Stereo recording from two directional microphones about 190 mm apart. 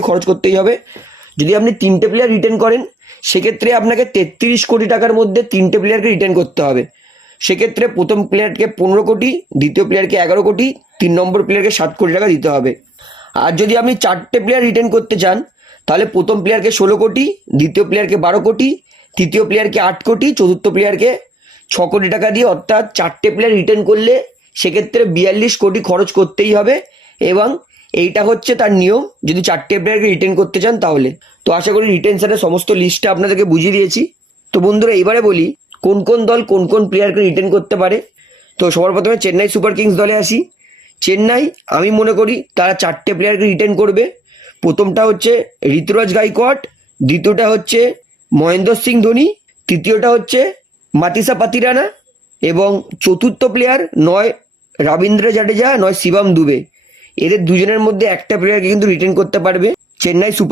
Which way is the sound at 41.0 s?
20° right (ahead or behind).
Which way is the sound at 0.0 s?
25° right (ahead or behind).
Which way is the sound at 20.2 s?
20° right (ahead or behind).